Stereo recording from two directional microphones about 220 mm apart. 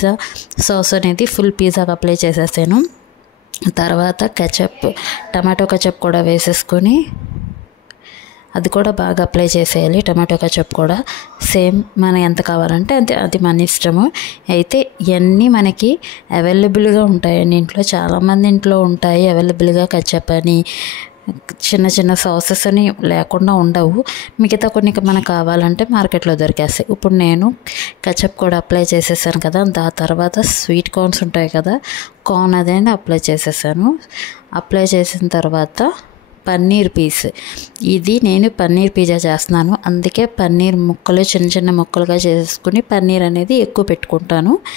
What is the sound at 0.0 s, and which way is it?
A woman's voice, 40° left (ahead or behind).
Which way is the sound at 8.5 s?
45° left (ahead or behind).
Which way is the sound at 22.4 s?
40° left (ahead or behind).